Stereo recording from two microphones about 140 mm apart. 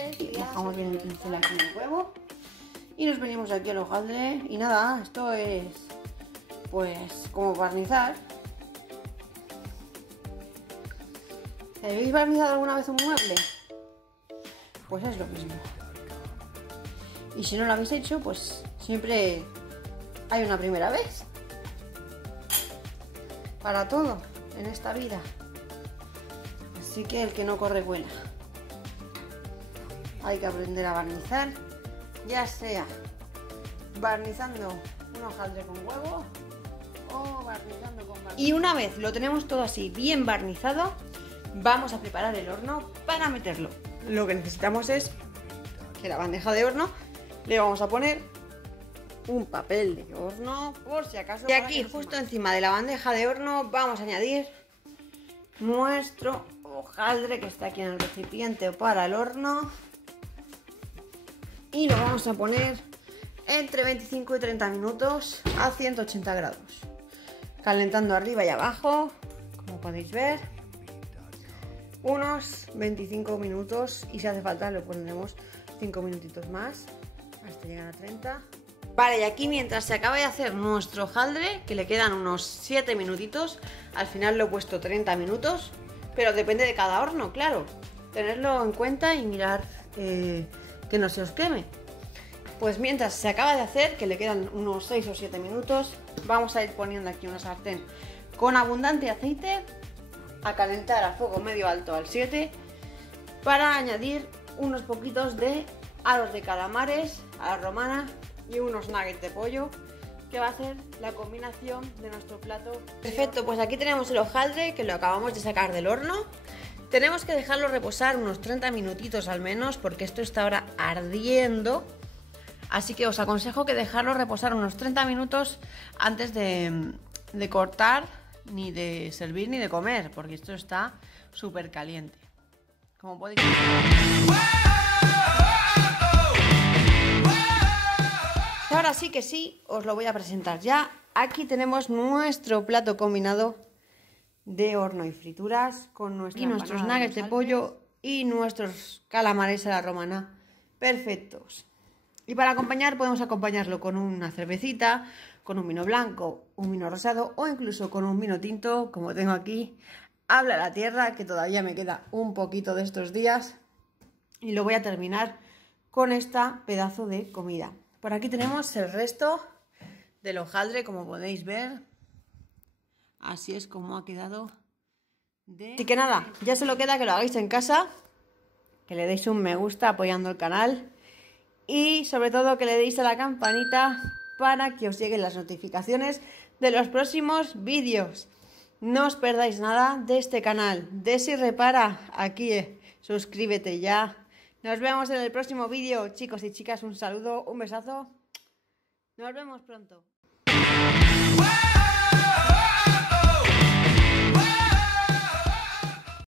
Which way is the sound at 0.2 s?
25° right (ahead or behind).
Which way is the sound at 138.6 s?
5° left (ahead or behind).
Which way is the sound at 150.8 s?
20° right (ahead or behind).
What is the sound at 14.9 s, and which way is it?
Speech, 45° right (ahead or behind).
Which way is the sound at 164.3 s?
10° right (ahead or behind).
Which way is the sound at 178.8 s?
10° right (ahead or behind).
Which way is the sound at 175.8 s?
10° left (ahead or behind).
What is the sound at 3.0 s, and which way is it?
A woman's voice, 35° right (ahead or behind).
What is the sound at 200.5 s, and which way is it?
Music, centre (ahead or behind).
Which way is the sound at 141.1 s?
10° right (ahead or behind).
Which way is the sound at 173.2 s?
45° right (ahead or behind).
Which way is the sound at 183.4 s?
10° right (ahead or behind).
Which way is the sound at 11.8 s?
40° right (ahead or behind).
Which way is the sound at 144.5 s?
15° right (ahead or behind).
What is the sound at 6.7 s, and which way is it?
A woman's voice, 35° right (ahead or behind).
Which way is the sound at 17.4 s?
40° right (ahead or behind).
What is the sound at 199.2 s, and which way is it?
Speech, 10° right (ahead or behind).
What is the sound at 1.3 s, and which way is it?
A woman's voice, 35° right (ahead or behind).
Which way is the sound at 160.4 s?
15° right (ahead or behind).